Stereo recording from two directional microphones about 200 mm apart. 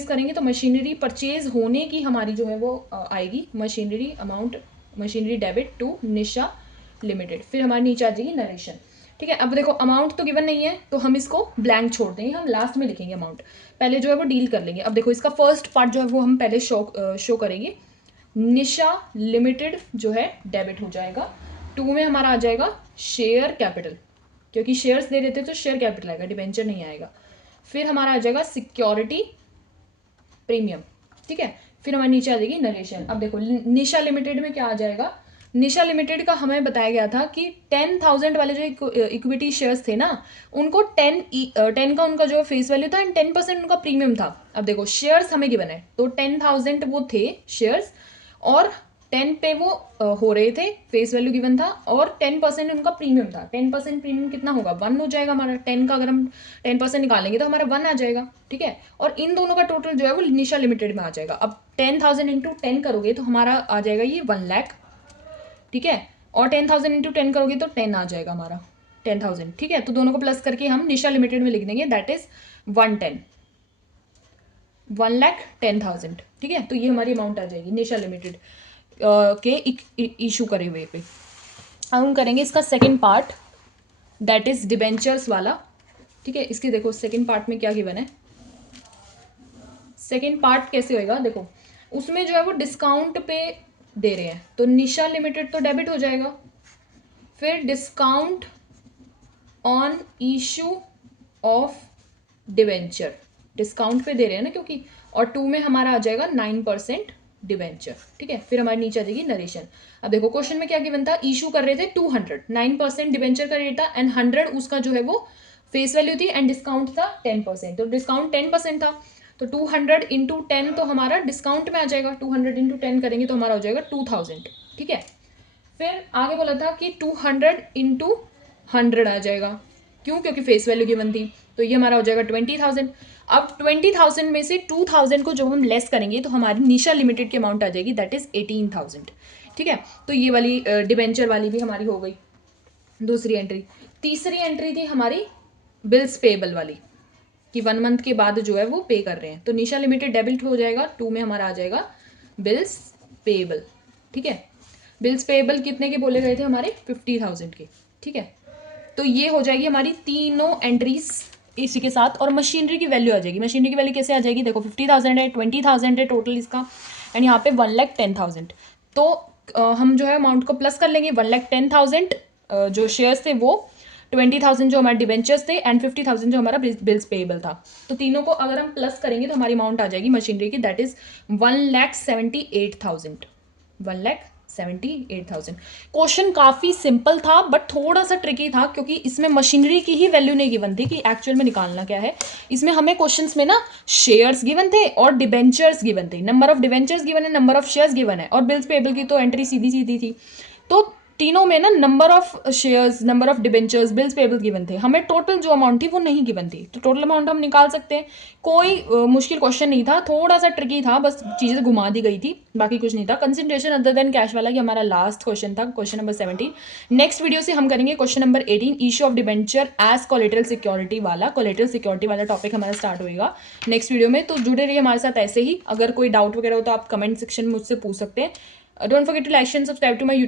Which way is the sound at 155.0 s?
45° right (ahead or behind).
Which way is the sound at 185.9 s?
35° right (ahead or behind).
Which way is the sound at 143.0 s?
45° right (ahead or behind).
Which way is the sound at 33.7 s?
45° right (ahead or behind).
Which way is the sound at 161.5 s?
35° right (ahead or behind).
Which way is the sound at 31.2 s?
45° right (ahead or behind).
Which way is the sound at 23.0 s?
45° right (ahead or behind).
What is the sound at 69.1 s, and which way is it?
A woman's voice, 45° right (ahead or behind).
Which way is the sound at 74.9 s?
45° right (ahead or behind).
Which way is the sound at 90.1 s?
45° right (ahead or behind).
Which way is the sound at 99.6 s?
45° right (ahead or behind).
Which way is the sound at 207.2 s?
30° right (ahead or behind).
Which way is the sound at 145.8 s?
45° right (ahead or behind).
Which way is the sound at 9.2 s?
45° right (ahead or behind).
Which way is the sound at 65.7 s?
40° right (ahead or behind).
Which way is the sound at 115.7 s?
45° right (ahead or behind).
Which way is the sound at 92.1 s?
45° right (ahead or behind).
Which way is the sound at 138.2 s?
40° right (ahead or behind).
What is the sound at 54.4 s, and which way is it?
A woman's voice, 45° right (ahead or behind).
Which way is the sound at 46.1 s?
45° right (ahead or behind).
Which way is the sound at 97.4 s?
45° right (ahead or behind).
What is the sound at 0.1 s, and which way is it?
A woman's voice, 45° right (ahead or behind).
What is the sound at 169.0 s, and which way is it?
A woman's voice, 40° right (ahead or behind).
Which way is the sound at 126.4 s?
45° right (ahead or behind).